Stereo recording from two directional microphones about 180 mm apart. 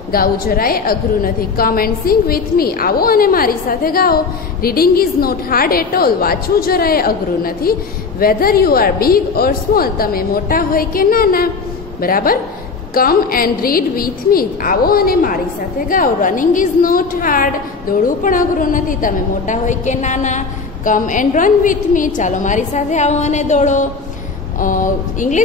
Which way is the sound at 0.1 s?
55° left (ahead or behind).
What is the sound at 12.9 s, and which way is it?
A woman's voice, 55° left (ahead or behind).